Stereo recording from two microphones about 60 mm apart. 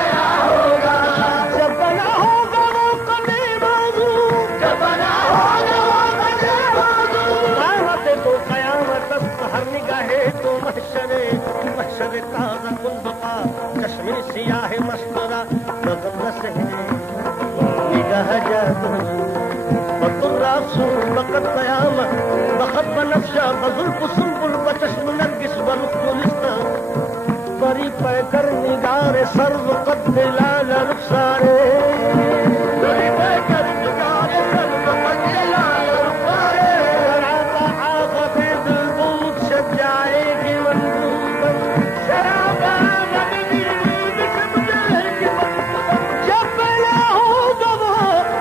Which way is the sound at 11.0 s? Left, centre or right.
Left.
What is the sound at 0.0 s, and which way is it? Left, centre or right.
Music, left.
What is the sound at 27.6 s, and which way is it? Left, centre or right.
Music, left.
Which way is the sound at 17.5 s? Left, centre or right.
Left.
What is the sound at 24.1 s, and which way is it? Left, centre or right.
Music, left.